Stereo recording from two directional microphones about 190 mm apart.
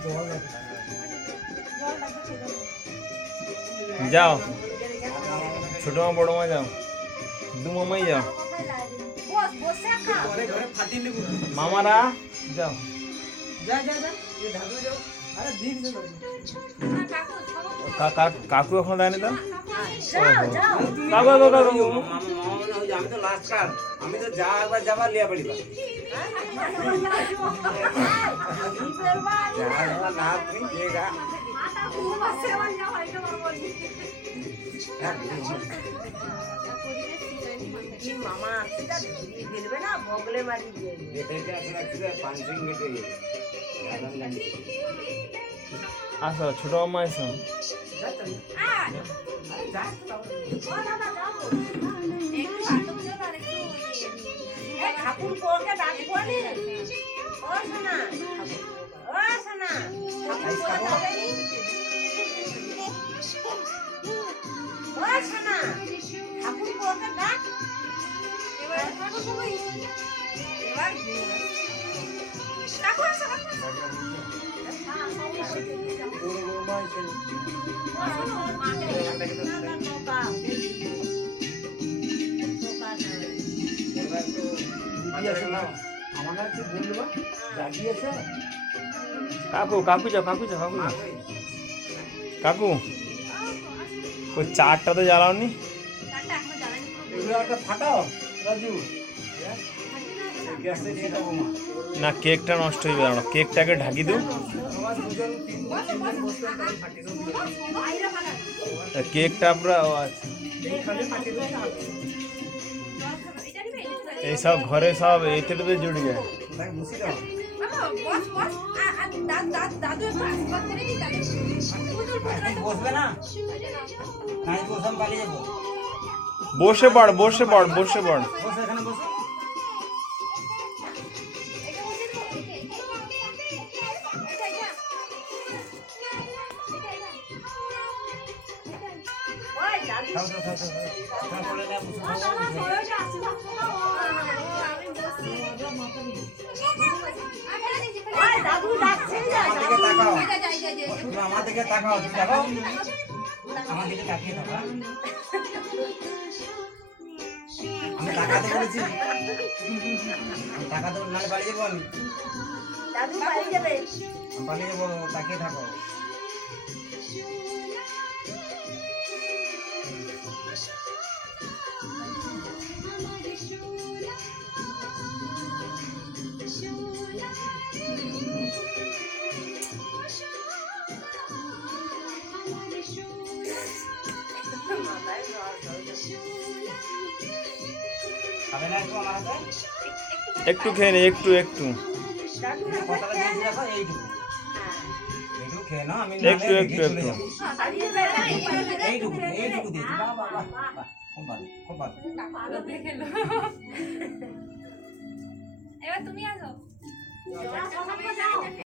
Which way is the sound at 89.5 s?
Centre (ahead or behind).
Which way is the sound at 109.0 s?
Centre (ahead or behind).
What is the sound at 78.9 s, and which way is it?
Music, 15° left (ahead or behind).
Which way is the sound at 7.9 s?
5° right (ahead or behind).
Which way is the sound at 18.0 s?
10° left (ahead or behind).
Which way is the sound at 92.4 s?
15° left (ahead or behind).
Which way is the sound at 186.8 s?
10° left (ahead or behind).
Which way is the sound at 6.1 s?
5° right (ahead or behind).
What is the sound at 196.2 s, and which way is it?
Speech, 10° left (ahead or behind).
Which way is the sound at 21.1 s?
5° left (ahead or behind).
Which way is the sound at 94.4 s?
15° left (ahead or behind).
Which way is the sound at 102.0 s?
Centre (ahead or behind).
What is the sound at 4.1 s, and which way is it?
A man's voice, centre (ahead or behind).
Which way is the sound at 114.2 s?
Centre (ahead or behind).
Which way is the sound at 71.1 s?
20° left (ahead or behind).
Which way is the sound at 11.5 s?
10° left (ahead or behind).